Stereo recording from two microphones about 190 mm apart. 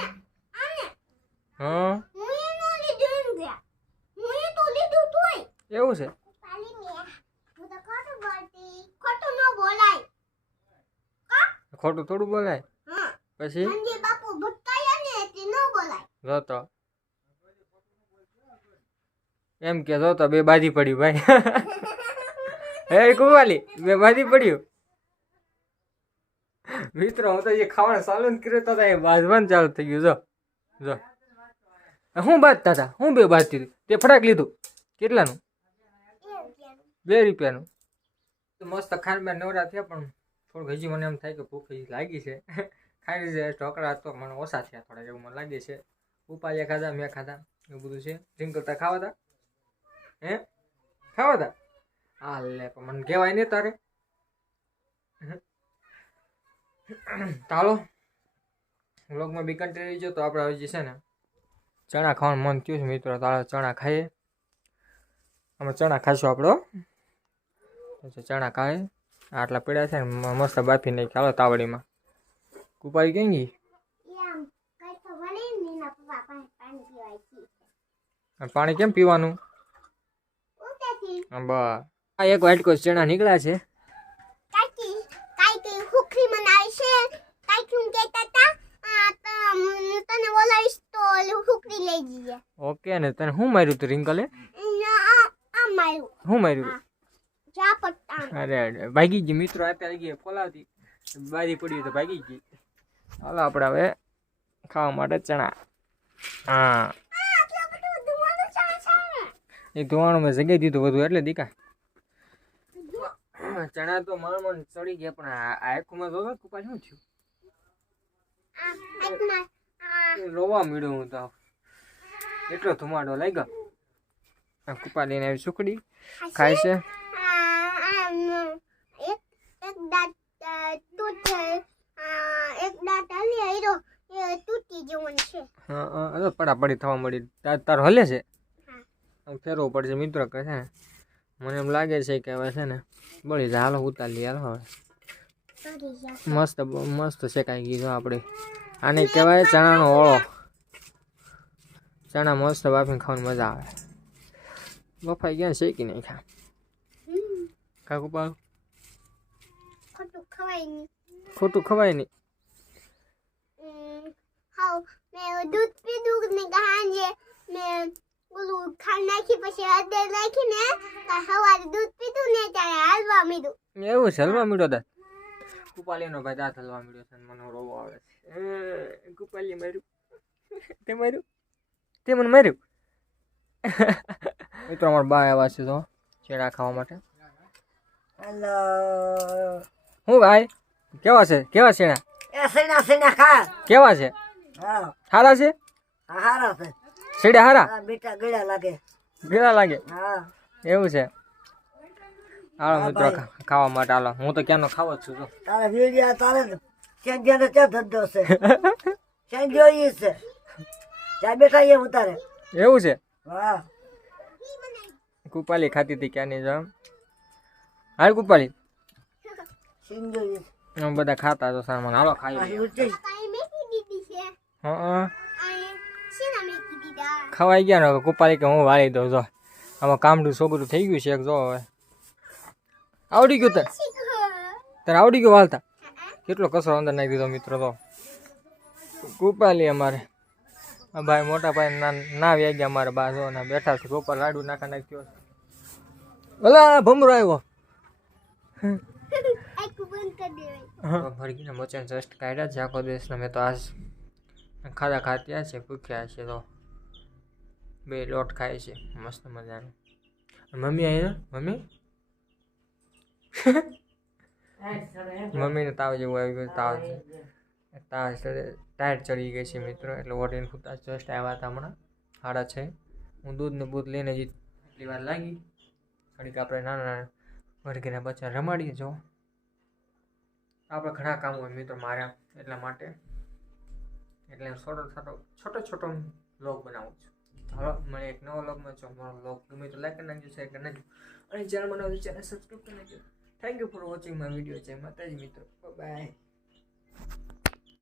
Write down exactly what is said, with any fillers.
હા હું એનો લીધું ગયા હું તો લીધું તોય એવું છે પાલી મે હું તો ખોટું બોલતી ખોટું ન બોલાય કા ખોટું થોડું બોલાય હા પછી સંજી બાપુ ભટકાયા ને એટલે ન બોલાય જો તો એમ કે જો તો બે બાજી પડી ભાઈ હે કુવાલી બે બાજી પડ્યું મિત્રો હું તો જે ખાવાનું ચાલુ કર્યું તો એ બાજવાનું ચાલુ થઈ ગયું જો જો હું બાજતા હતા હું બે બાજતી હતી તે ફટાક લીધું કેટલાનું બે રૂપિયાનું તો મસ્ત ખાંડ બે નવરા થયા પણ થોડુંક હજી મને એમ થાય કે ભૂખ હજી લાગી છે ખાઈ છે ઢોકળા તો મને ઓછા થયા થોડાક એવું મને લાગે છે ઉપાલિયા ખાધા મેં ખાધા એવું બધું છે ડ્રિંક કરતા ખાવા હતા હે ખાવા હતા હા લે પણ મને કહેવાય નહીં તારે ચાલો વ્લોગમાં બી કન્ટિન્યુ જો તો આપણે હવે જે છે ને ચણા ખાવાનું મન થયું છે મિત્રો તારા ચણા ખાઈએ અમે ચણા ખાઈશું આપણો ચણા ખાય આટલા પીડા છે ને મસ્ત બાફી નહીં ચાલો તાવડીમાં કુપારી કઈ ગઈ પાણી કેમ પીવાનું બસ આ એક વાટકો ચણા નીકળ્યા છે ઓકે ને તને શું માર્યું તું રિંકલે શું માર્યું અરે ભાગી ગઈ મિત્રો અત્યારે ગઈ ફોલાવતી બારી પડી તો ભાગી ગઈ હાલો આપણે હવે ખાવા માટે ચણા હા એ ધોવાનું મેં જગ્યાએ દીધું બધું એટલે દીકા ચણા તો મણ મણ ચડી ગયા પણ આ આખુમાં જોવા કુપા શું થયું રોવા મળ્યું હું તો એટલો ધુમાડો લાગ્યો કુપા લઈને આવી સુકડી ખાય છે એક દાંત એક દાંત હલી આયરો એ તૂટી જવાનું છે હા હા પડાપડી થવા મળી દાંત તારો હલે છે આમ ફેરવો પડશે મિત્રો કહે છે ને મને એમ લાગે છે કે હવે છે ને બળી જાય હાલો ઉતારી હાલો હવે મસ્ત મસ્ત શેકાઈ ગઈ જો આપણે આને કહેવાય ચણાનો ઓળો ચણા મસ્ત બાફીને ખાવાની મજા આવે બફાઈ ગયા શેકી નહીં ખા કાકુ પાડું ખોટું ખવાય નહીં ખોટું ખવાય નહીં હાઉ મેં દૂધ પીધું ને ગાંજે મેં ઓલું ખાંડ નાખી પછી હળદર નાખીને સવારે દૂધ પીધું ને ત્યારે હલવા મીડું એવું છે હલવા મીડો દાંત કુપાલીનો ભાઈ દાંત હલવા મીડ્યો છે મને રોવો આવે છે કુપાલી માર્યું તે માર્યું તે મને માર્યું મિત્રો અમારા બા આવ્યા છે તો ચેડા ખાવા માટે હેલો હું ભાઈ કેવા છે કેવા ચેડા એ સેના સેના ખા કેવા છે હા હારા છે હા હારા છે સેડા હારા બેટા ગળા લાગે ગળા લાગે હા એવું છે હાલો મિત્રો ખાવા માટે હાલો હું તો ક્યાંનો ખાવો છું તો તારે વિડિયા તારે ચેન્જનો ચા ધંધો છે ચેન્જો ઈ છે ચા બેઠા એ ઉતારે એવું છે હા કુપાલી ખાતી હતી ક્યાંની જામ હાલ કુપાલી ચેન્જો ઈ हम बड़ा खाता तो सामान हालो खाई हाँ खवाई गया ना कुपाली के हूँ वाली दो जो आम कामडू छोकरू थी गयु है जो हवे आवड़ी गयो तने तने आवड़ी गयो वालता केटलो कचरो अंदर नाखी दीधो मित्रों तो कुपाली अमारे भाई मोटा भाई ना ना व्या गया अमारे बाजू ना बैठा छे ऊपर लाडू नाखा नाख्यो ओला भमरो आव्यो भड़की मोचन जस्ट काढ़ा जाको देश में तो आज खाधा खात्या है भूख्या है तो बे लोट खाए छे मस्त मजा मम्मी आई ना मम्मी मम्मी ने ताव जेवुं आवी गयुं ताव ताव टायर चढ़ी गई है मित्रों एटले वोटीने खूटा जस्ट आव्या हता हमणां साड़ा छे हूँ दूध ने बूध लईने जी એટલી વાર લાગી ઘડીક આપણે નાના નાના ભડકીના બચ્ચા રમાડીએ જો આપણે ઘણા કામ હોય મિત્રો મારા એટલા માટે એટલે છોટો છોટો છોટો છોટો વ્લોગ બનાવું છું હાલો મને એક નવો વ્લોગમાં જો મારો વ્લોગ ગમે તો લાઈક કરી નાખજો શેર કરી નાખજો અને ચેનલ બનાવજો ચેનલ સબસ્ક્રાઇબ કરી નાખજો thank you for watching my video જય માતાજી મિત્રો બાય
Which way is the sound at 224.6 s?
5° right (ahead or behind).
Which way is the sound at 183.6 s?
5° left (ahead or behind).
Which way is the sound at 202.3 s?
Centre (ahead or behind).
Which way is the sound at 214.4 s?
15° right (ahead or behind).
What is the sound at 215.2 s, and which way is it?
Speech, centre (ahead or behind).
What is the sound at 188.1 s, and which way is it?
Speech, 5° left (ahead or behind).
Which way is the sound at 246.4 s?
5° left (ahead or behind).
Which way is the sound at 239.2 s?
5° left (ahead or behind).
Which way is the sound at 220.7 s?
Centre (ahead or behind).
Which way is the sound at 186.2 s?
5° left (ahead or behind).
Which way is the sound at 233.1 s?
Centre (ahead or behind).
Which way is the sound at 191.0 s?
15° left (ahead or behind).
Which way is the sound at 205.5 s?
40° right (ahead or behind).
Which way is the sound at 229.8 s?
Centre (ahead or behind).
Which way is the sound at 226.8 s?
5° right (ahead or behind).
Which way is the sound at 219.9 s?
20° left (ahead or behind).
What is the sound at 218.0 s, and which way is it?
Speech, centre (ahead or behind).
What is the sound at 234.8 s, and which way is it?
Speech, 5° right (ahead or behind).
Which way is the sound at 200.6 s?
5° left (ahead or behind).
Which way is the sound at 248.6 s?
5° left (ahead or behind).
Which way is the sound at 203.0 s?
Centre (ahead or behind).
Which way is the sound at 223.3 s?
Centre (ahead or behind).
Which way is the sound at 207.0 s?
5° left (ahead or behind).